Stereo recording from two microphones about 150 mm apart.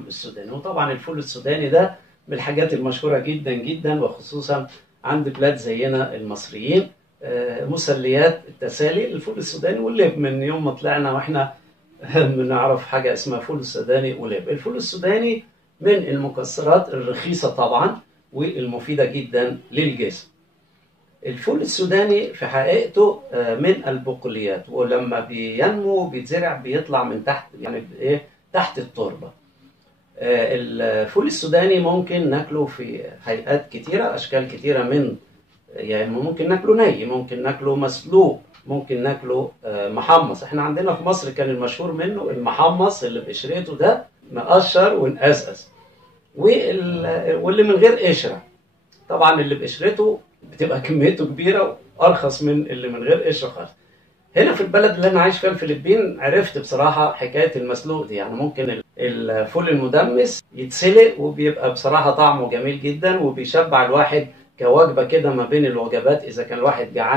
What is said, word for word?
السوداني. وطبعا الفول السوداني ده من الحاجات المشهورة جدا جدا، وخصوصا عند بلاد زينا المصريين. مسليات التسالي الفول السوداني واللب، من يوم ما طلعنا واحنا بنعرف حاجة اسمها فول السوداني ولب. الفول السوداني من المكسرات الرخيصة طبعا والمفيدة جدا للجسم. الفول السوداني في حقيقته من البقوليات، ولما بينمو بيتزرع بيطلع من تحت، يعني ايه تحت التربة. الفول السوداني ممكن ناكله في هيئات كتيرة، اشكال كتيرة، من يعني ممكن ناكله ني، ممكن ناكله مسلوق، ممكن ناكله محمص. احنا عندنا في مصر كان المشهور منه المحمص اللي بقشرته ده مقشر ونقزقز، واللي من غير قشرة. طبعا اللي بقشرته بتبقى كميته كبيرة وارخص من اللي من غير قشرة خالص. هنا في البلد اللي انا عايش فيها الفلبين عرفت بصراحة حكاية المسلوق دي، يعني ممكن الفول المدمس يتسلق وبيبقى بصراحة طعمه جميل جدا، وبيشبع الواحد كوجبة كده ما بين الوجبات إذا كان الواحد جعان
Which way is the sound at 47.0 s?
15° right (ahead or behind).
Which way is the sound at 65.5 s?
15° right (ahead or behind).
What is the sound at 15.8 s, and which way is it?
Speech, 20° right (ahead or behind).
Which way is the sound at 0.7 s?
15° right (ahead or behind).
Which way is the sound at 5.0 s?
20° right (ahead or behind).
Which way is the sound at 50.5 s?
15° right (ahead or behind).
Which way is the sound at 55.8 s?
15° right (ahead or behind).